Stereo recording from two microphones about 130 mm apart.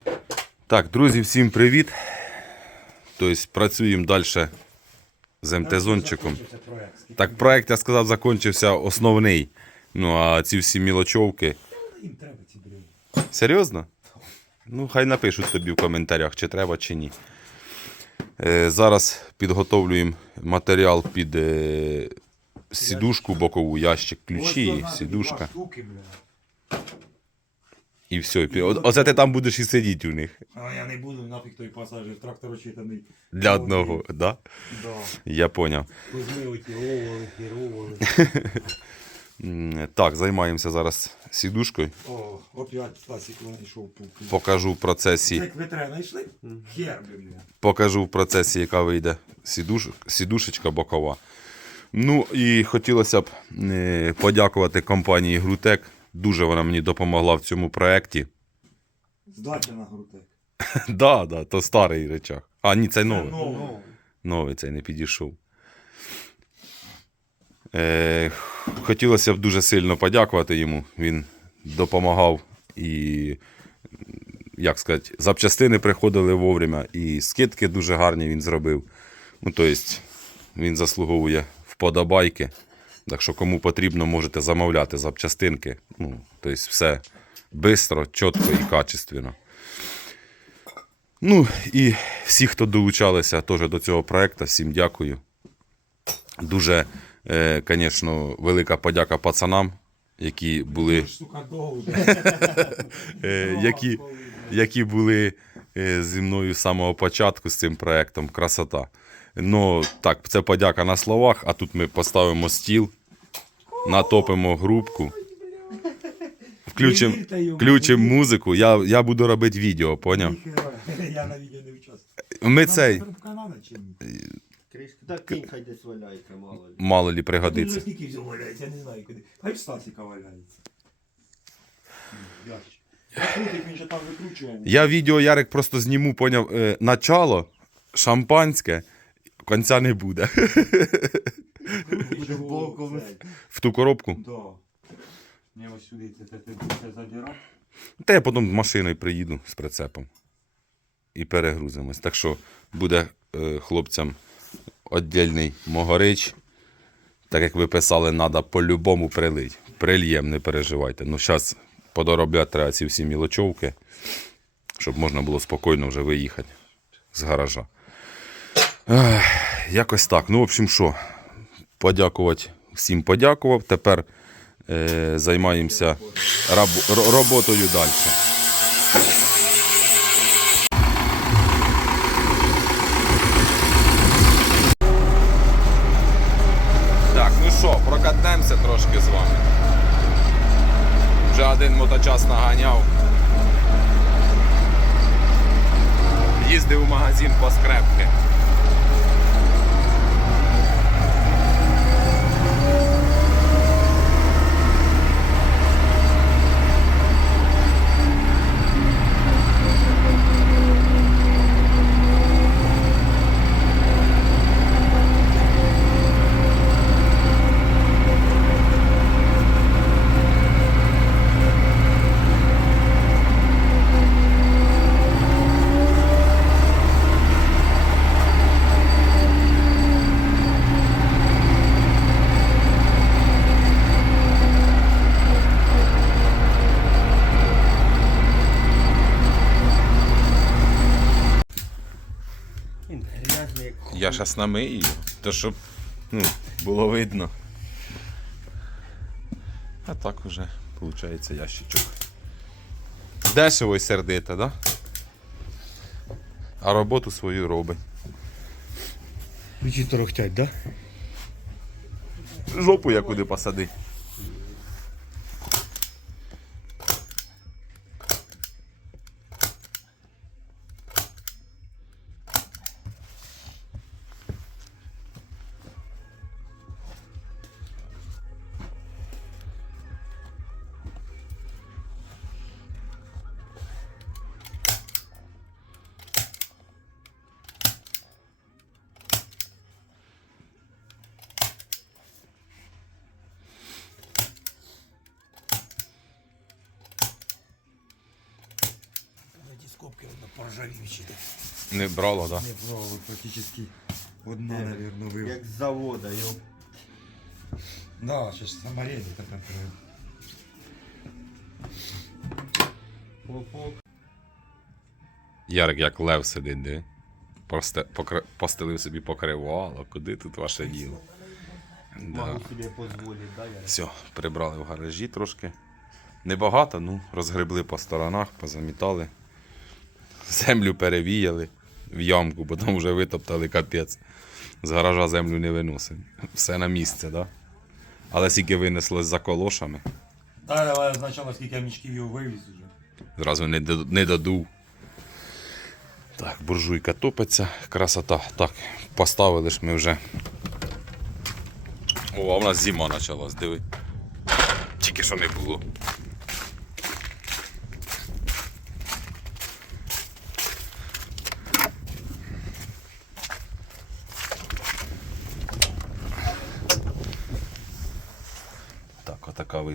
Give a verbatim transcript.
Так, друзі, всім привіт. Тобто працюємо далі з ем те-зончиком. Так, проект, я сказав, закінчився основний. Ну, а ці всі мілочовки. Серйозно? Ну, хай напишуть тобі в коментарях, чи треба, чи ні. Е, зараз підготовлюємо матеріал під е, сідушку бокову, ящик, ключі, сідушка. І все. Оце ти там будеш і сидіти у них. А я не буду, нафіг той пасажир, трактор очитаний. Для одного, так? Да? Да. Я зрозумів. Розмилики, ровали, ровали. Так, займаємося зараз сідушкою. О, опять Стасик знайшов пук. Покажу в процесі. Як ви треба знайшли? Хер, блін. Покажу в процесі, яка вийде сідуш... сідушечка бокова. Ну і хотілося б е, подякувати компанії Грутек. Дуже вона мені допомогла в цьому проєкті. Здача на Грутек. Так, да, да, то старий речах. А, ні, це новий. Новий. Новий, цей не підійшов. Е, хотілося б дуже сильно подякувати йому. Він допомагав і, як сказати, запчастини приходили вовремя. І скидки дуже гарні він зробив. Ну, тобто, він заслуговує вподобайки. Так що, кому потрібно, можете замовляти запчастинки. Ну, тобто, все швидко, чітко і качественно. Ну, і всі, хто долучалися теж до цього проєкту, всім дякую. Дуже, звісно, е, велика подяка пацанам, які були, е, які, які були е, зі мною з самого початку з цим проєктом. Красота. Ну, так, це подяка на словах, а тут ми поставимо стіл, натопимо грубку, включимо включим музику. Я, я буду робити відео, поняв? Я на відео не участвую. Ми цей... Так кинь, хай десь валяється, мало ли. Мало ли пригодиться. Ну, скільки взяв валяється, я не знаю куди. Хай в Стасика валяється. Я відео, Ярик, просто зніму, поняв, е, начало, шампанське, кінця не буде. В ту коробку? Так. Не ось сюди, це ти будеш задирати? Та я потім машиною приїду з прицепом. І перегрузимось. Так що буде е, хлопцям віддільний могорич. Так як ви писали, треба по-любому прилить. Прильєм, не переживайте. Ну, зараз подоробляти треба ці всі мілочовки, щоб можна було спокійно вже виїхати з гаража. Ах, якось так. Ну, в общем, що, подякувати всім подякував. Тепер е, займаємося раб, роботою далі. Так, ну що, прокатнемося трошки з вами. Вже один моточас наганяв. Їздив у магазин по скрепки. Я щас намию її, то щоб ну, було видно. А так уже виходить ящичок. Дешево й сердито, да? А роботу свою робить. Ключі торохтять, да? Жопу я куди посадить. Скобки одна поржавівчі. Не брало, так? Да? Не брало, практично одна, наверное, вив. Як з завода, йоп. Да, сейчас саморез это контроль. Оп-оп. Ярик як лев сидить, де? Просто постелив собі покривало. Куди тут ваше діло? Да. Могу собі дозволити, да, Ярик? Все, прибрали в гаражі трошки. Небагато, ну, розгребли по сторонах, позамітали. Землю перевіяли в ямку, потім вже витоптали капець. З гаража землю не виносимо. Все на місце, да? Але скільки винеслось за колошами. Так, але означало, скільки мішків його вивіз вже. Зразу не, не додув. Так, буржуйка топиться, красота. Так, поставили ж ми вже. О, а в нас зима почалась, диви. Тільки що не було.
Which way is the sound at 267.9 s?
35° left (ahead or behind).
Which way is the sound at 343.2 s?
Centre (ahead or behind).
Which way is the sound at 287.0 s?
55° left (ahead or behind).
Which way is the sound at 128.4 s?
35° left (ahead or behind).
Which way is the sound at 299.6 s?
50° left (ahead or behind).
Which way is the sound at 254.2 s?
5° left (ahead or behind).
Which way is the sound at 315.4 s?
5° left (ahead or behind).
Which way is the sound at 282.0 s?
55° left (ahead or behind).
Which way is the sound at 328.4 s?
5° left (ahead or behind).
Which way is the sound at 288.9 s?
55° left (ahead or behind).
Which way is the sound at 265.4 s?
40° left (ahead or behind).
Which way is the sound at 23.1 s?
Centre (ahead or behind).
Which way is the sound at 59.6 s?
5° left (ahead or behind).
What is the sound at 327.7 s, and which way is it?
Speech, 25° left (ahead or behind).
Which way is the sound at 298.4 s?
50° left (ahead or behind).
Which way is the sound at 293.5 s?
Centre (ahead or behind).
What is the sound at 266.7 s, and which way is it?
Camera, 35° left (ahead or behind).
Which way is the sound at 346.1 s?
20° left (ahead or behind).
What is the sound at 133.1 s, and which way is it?
A man's voice, 10° left (ahead or behind).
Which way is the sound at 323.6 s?
Centre (ahead or behind).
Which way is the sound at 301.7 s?
10° left (ahead or behind).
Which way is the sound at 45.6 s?
20° right (ahead or behind).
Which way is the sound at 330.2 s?
5° left (ahead or behind).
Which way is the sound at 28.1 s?
5° left (ahead or behind).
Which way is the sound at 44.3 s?
5° right (ahead or behind).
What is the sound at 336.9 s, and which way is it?
Speech, 15° right (ahead or behind).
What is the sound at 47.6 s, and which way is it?
Speech, 5° left (ahead or behind).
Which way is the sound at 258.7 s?
20° left (ahead or behind).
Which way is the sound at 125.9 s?
20° left (ahead or behind).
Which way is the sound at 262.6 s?
20° left (ahead or behind).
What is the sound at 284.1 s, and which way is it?
Typewriter, 55° left (ahead or behind).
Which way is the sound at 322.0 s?
5° left (ahead or behind).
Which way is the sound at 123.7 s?
5° left (ahead or behind).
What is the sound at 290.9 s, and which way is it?
Computer keyboard, 50° left (ahead or behind).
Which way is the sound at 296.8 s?
45° left (ahead or behind).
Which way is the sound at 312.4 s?
90° left.